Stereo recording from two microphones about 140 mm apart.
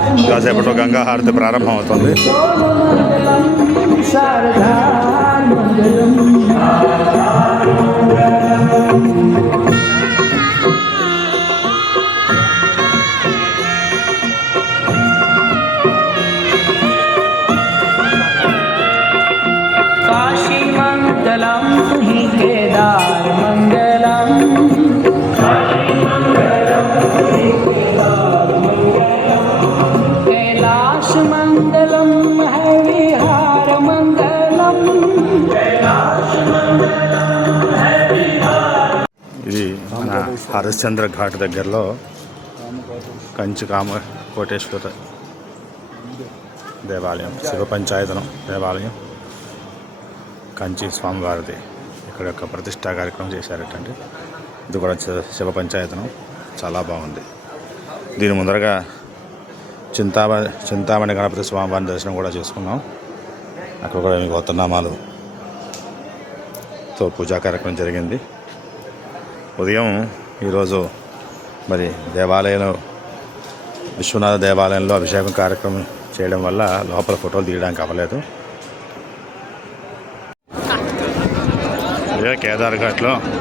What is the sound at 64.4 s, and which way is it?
A man's voice, 60° right (ahead or behind).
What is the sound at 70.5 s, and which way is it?
A man's voice, 5° right (ahead or behind).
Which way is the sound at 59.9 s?
10° right (ahead or behind).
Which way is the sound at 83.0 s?
5° right (ahead or behind).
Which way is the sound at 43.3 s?
5° left (ahead or behind).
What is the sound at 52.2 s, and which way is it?
Speech, centre (ahead or behind).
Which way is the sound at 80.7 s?
20° left (ahead or behind).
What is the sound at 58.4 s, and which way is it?
Speech, 10° left (ahead or behind).